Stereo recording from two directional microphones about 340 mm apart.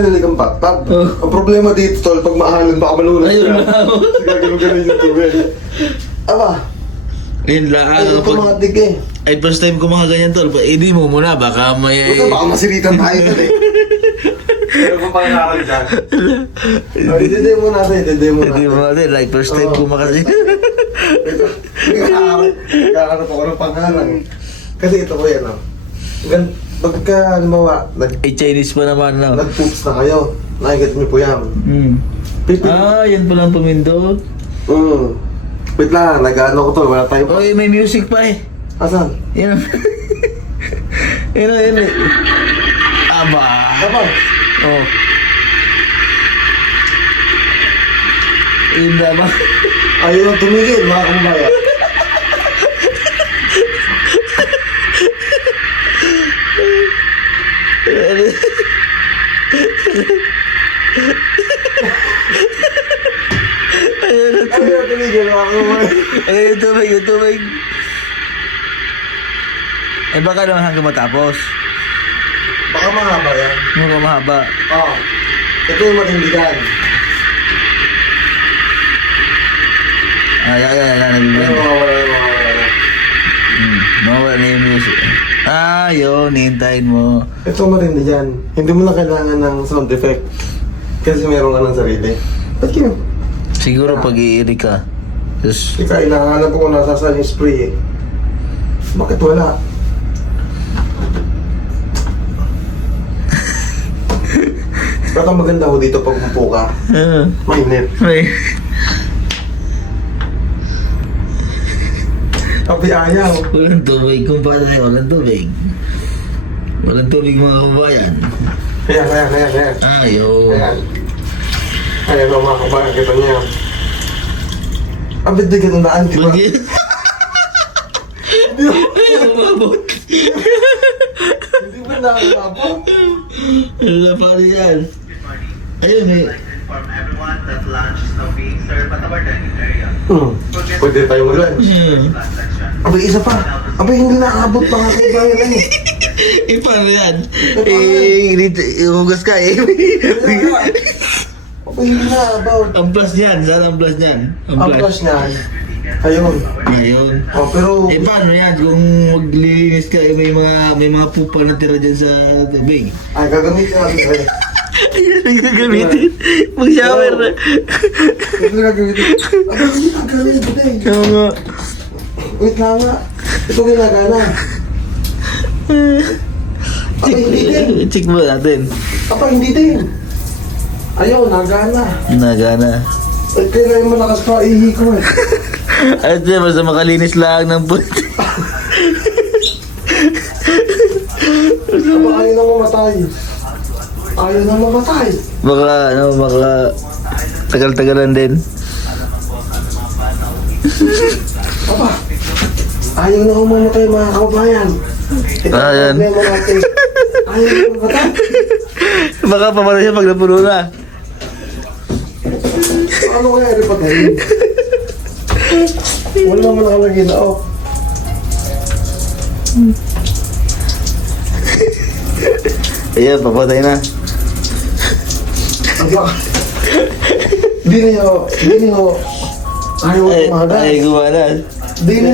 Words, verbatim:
Naligang patpad. Oh. Ang problema dito, tol, pag maahalin, baka malunan ka. Ayun na. Sige, ganun-ganun yung tubig. Aba. Ayun lang. Ayun pa mga tig eh. Ay, first time ko mga ganyan, tol. Eh, di mo muna, baka may... Baka, baka masiritan tayo, tol eh. Pero kung pangaral dyan. Hindi mo natin, hindi mo natin. Hindi mo natin, like first time ko makasi. Nagkakarap ako ng pangalan. Kasi ito ko yan, no? Pagka, halimbawa, nag... Eh, Chinese pa naman, no? Nag-poops na kayo. Nakikita niyo po yan. Mm. Ah, yan pa lang pumindot. Hmm. Wait lang, nag-ano ko to, wala tayo pa. Oh, may music pa eh. Asan? Yan. Yan, yan, yan. Aba. Aba. Oh. Yun na ba? Ayaw lang tumigil, mga kamubayan. Ayaw lang tumigil, mga kamubayan. Ayaw tumigil, tumigil. Eh baka naman hanggang matapos. Baka mahaba yan. Baka mahaba. Oo. Ito yung matindigan. Ay, ay, ay, ay, nabibigyan. Ay, mawawala, mawawala. Hmm, mawawala na yung music. Ah, yun, nihintayin mo. Ito matindi dyan. Hindi mo na kailangan ng sound effect. Kasi meron ka ng sarili. Ba't yun? Siguro ah. Pag-iiri ka. Just... Ika, inahanap ko kung nasasal yung spray eh. Bakit wala? Baka maganda ho dito pag umupo ka. Uh, Mainit. May... Abi ayaw. Walang tubig, kumpara tayo. Walang tubig. Walang tubig mga kabayan. Ayan, ayan, ayan, ayan. Ayaw. Ayan. Ayan o mga kabayan, kita niya. Abit di ganun naan, di ba? Bakit? Ayaw umabot. Hindi ba na umabot? Ano na pari yan? Ayun eh. Hmm. Pwede tayo mag-lunch. Hmm. Abay, isa pa. Abay, hindi nakakabot pa nga kabayan lang eh. Eh, paano yan? Eh, hugas ka eh. Abay, hindi nakakabot. Ang plus niyan, saan ang plus niyan? Ang plus niyan. Ayun. Ayun. Oh, pero... Eh, paano yan? Kung maglilinis ka, eh, may mga may mga pupa na tira dyan sa tubig. Ay, gagamitin natin eh. Ayun ang gagamitin. Mag-shower na. Ayun ang gagamitin. Ay, hindi ang gagamitin. Kaya nga. Wait lang nga. Ito ginagana. Ay, hindi din. Check mo natin. Apa, hindi din. Ayaw, nagana. Nagana. Ay, kailangan malakas pa ihi ko eh. Ay, diba, basta makalinis lang ng puti. Aba, ayaw na mamatay. Ayaw na mamatay. Baka, ano, baka tagal-tagalan din. Aba, ayaw na mamatay mga kabayan. Ito ah, ang problema natin. Ayaw na mamatay. Baka pamatay siya pag napuno na. Ano kaya ripatayin? Wala naman nakalagay na off. Ayan, papatay na. Hindi niyo, hindi niyo. Ayaw ko kumagas. Ayaw kumagas.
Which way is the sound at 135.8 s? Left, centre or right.
Right.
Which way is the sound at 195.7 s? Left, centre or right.
Left.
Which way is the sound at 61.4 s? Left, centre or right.
Left.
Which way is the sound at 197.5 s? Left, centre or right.
Centre.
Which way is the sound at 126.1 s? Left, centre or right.
Right.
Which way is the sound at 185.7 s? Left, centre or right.
Centre.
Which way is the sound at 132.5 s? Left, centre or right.
Centre.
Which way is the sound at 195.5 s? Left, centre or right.
Centre.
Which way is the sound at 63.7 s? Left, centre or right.
Left.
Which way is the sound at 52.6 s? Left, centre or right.
Left.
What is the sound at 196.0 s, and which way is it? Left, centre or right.
Mantra, centre.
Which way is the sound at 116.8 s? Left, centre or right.
Right.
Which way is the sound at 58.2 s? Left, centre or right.
Left.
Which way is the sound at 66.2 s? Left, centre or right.
Left.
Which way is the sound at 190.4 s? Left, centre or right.
Left.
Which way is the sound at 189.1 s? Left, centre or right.
Centre.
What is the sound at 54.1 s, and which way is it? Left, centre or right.
Chuckle, left.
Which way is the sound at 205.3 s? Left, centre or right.
Centre.